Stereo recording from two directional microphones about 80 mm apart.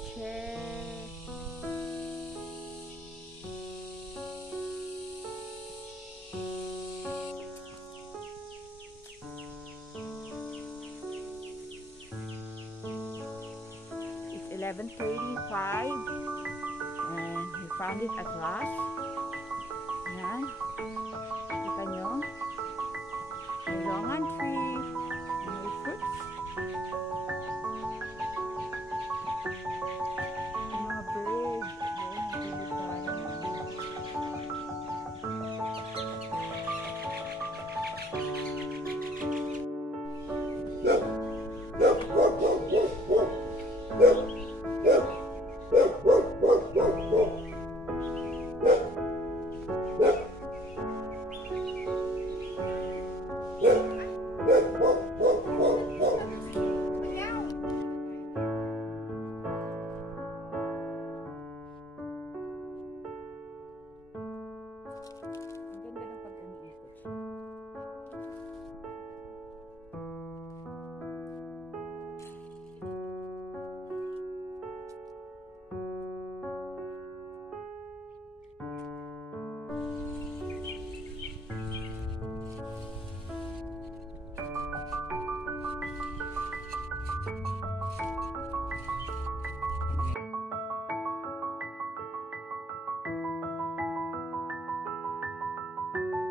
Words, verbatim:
chair. It's eleven thirty-five and we found it at last. Yan. Kita nyo. May longan tree. May fruits. Mga birds.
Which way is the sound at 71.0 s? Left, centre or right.
Centre.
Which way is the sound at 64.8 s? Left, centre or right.
Left.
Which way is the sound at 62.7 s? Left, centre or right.
Centre.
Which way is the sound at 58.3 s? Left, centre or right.
Centre.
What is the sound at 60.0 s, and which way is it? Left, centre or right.
Music, centre.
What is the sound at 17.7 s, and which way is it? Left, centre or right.
Speech, left.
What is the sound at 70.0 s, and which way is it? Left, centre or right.
Music, centre.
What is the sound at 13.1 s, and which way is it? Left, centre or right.
Music, left.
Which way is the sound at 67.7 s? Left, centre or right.
Left.